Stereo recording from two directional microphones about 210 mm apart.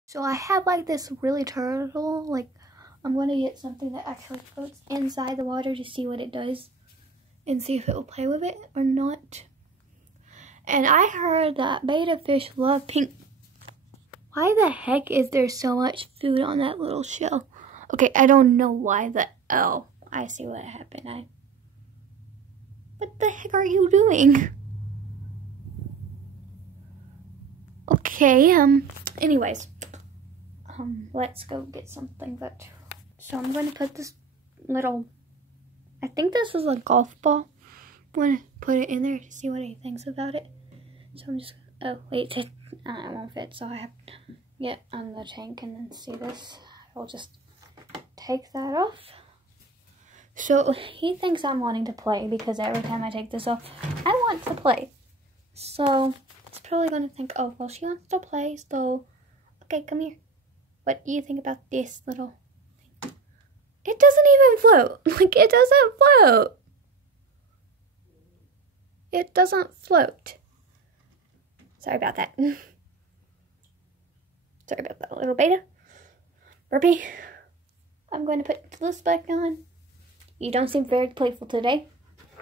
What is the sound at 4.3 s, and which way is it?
Speech, 5° right (ahead or behind).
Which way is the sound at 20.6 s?
30° right (ahead or behind).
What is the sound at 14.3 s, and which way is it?
Speech, 15° right (ahead or behind).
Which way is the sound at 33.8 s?
15° right (ahead or behind).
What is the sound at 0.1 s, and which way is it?
Speech, 15° right (ahead or behind).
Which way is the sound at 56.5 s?
30° right (ahead or behind).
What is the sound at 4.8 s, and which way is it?
A woman's voice, 15° right (ahead or behind).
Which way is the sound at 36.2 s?
25° right (ahead or behind).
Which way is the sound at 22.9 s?
35° right (ahead or behind).